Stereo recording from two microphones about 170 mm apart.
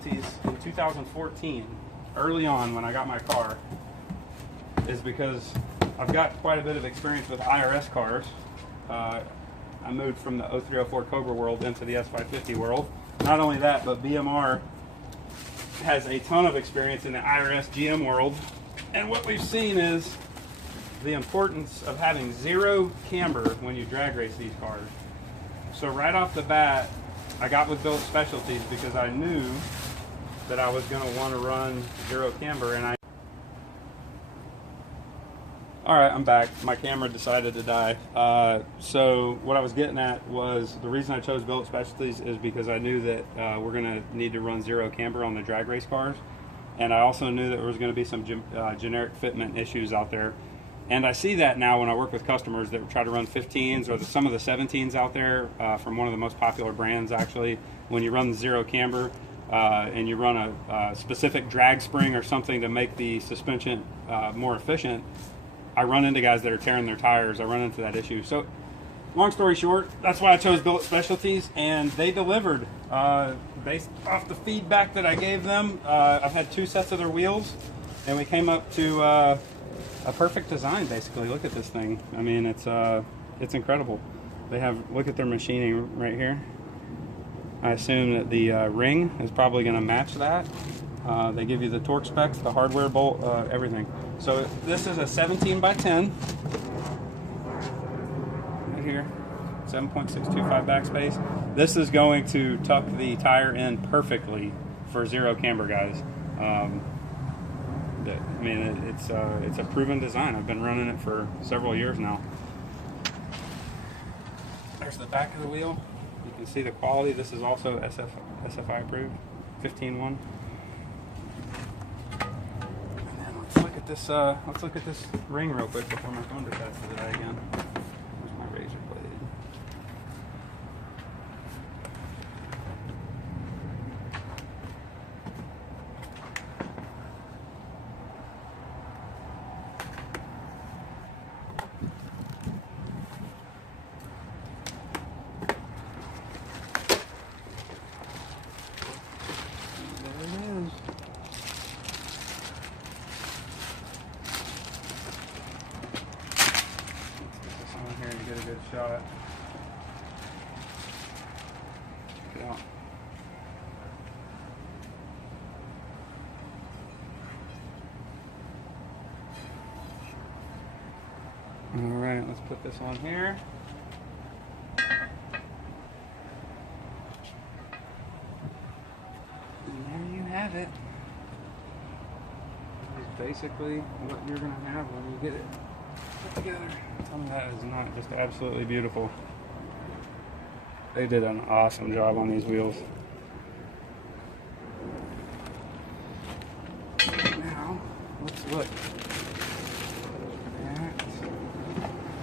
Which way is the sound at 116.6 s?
50° right (ahead or behind).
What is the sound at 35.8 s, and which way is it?
Speech, 40° right (ahead or behind).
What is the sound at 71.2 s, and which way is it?
Speech, 35° right (ahead or behind).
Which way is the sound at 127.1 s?
15° right (ahead or behind).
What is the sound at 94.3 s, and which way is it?
Speech, 35° right (ahead or behind).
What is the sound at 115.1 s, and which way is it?
Speech, 35° right (ahead or behind).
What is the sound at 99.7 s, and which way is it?
Speech, 55° right (ahead or behind).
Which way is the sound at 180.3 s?
50° right (ahead or behind).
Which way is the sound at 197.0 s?
15° right (ahead or behind).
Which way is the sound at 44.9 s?
45° right (ahead or behind).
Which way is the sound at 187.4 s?
45° right (ahead or behind).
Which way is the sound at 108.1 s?
55° right (ahead or behind).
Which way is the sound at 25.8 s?
25° right (ahead or behind).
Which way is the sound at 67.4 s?
40° right (ahead or behind).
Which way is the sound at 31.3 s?
20° right (ahead or behind).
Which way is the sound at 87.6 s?
50° right (ahead or behind).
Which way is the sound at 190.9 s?
65° right (ahead or behind).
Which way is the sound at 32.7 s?
20° right (ahead or behind).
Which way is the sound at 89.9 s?
45° right (ahead or behind).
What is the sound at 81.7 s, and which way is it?
Speech, 50° right (ahead or behind).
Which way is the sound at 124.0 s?
30° right (ahead or behind).